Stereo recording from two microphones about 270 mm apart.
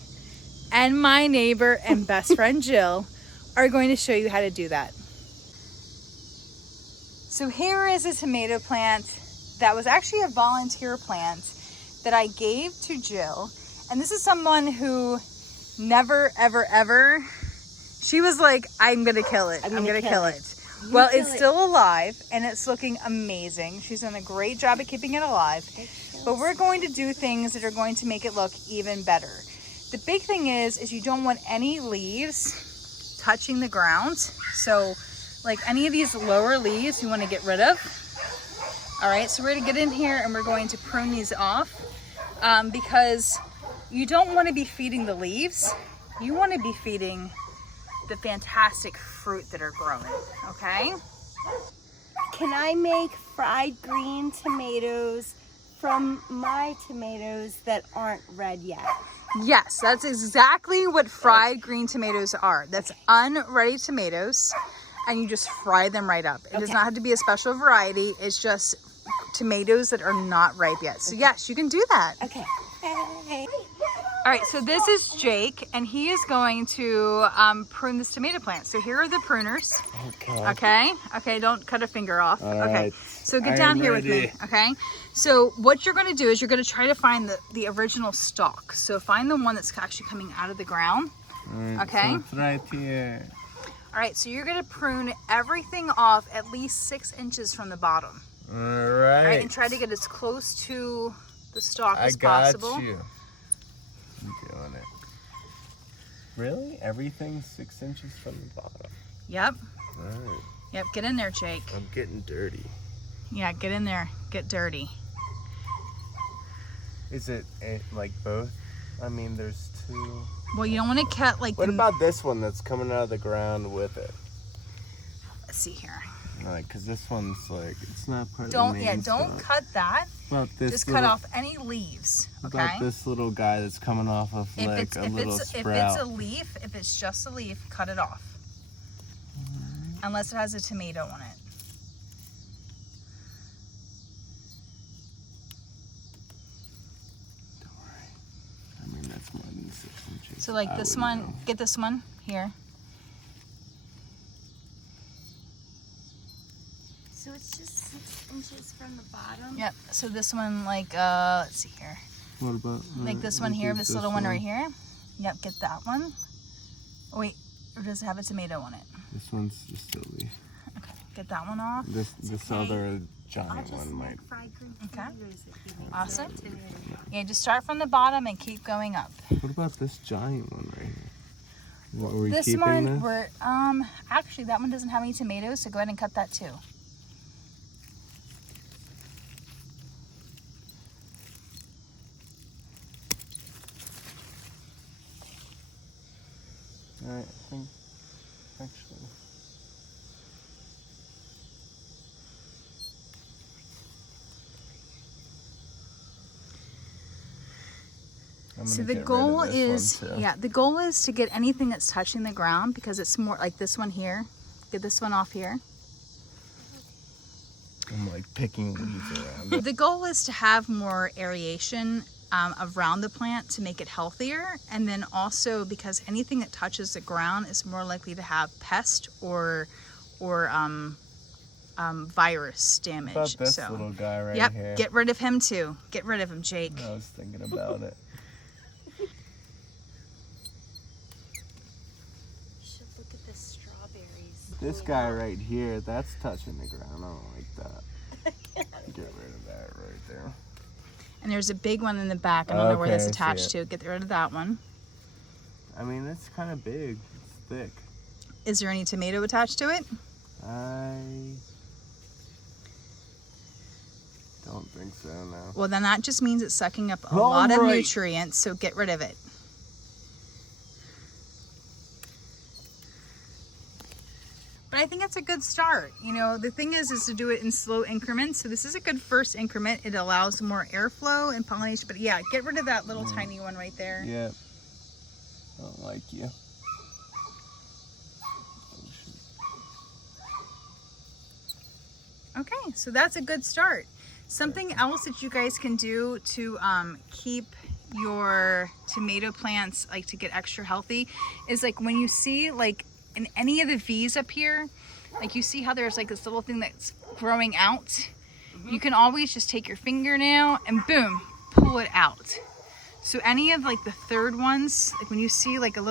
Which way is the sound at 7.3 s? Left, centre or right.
Centre.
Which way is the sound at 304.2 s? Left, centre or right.
Centre.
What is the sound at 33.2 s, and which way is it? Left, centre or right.
Speech, centre.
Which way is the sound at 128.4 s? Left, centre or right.
Centre.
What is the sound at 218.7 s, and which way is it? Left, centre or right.
Speech, centre.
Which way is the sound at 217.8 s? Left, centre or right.
Centre.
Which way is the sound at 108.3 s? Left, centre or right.
Left.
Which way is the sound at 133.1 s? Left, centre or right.
Left.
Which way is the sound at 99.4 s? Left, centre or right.
Centre.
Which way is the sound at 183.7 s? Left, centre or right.
Centre.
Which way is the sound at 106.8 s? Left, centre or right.
Left.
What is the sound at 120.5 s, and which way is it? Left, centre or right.
Speech, centre.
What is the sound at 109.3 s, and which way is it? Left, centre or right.
Speech, centre.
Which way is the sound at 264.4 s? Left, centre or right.
Centre.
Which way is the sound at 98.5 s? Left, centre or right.
Left.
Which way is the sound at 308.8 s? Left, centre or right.
Centre.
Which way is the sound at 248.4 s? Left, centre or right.
Centre.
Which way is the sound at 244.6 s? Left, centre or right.
Centre.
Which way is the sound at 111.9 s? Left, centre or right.
Left.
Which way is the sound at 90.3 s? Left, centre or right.
Centre.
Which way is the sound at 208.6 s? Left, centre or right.
Centre.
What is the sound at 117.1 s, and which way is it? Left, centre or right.
Speech, centre.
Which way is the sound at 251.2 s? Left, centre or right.
Centre.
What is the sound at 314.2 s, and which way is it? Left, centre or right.
Speech, centre.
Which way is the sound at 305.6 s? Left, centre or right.
Centre.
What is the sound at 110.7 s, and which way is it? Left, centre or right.
Speech, centre.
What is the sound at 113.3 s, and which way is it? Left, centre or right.
Speech, centre.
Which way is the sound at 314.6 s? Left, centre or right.
Centre.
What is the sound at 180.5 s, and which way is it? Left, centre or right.
Dog, left.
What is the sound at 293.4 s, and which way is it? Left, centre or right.
Speech, centre.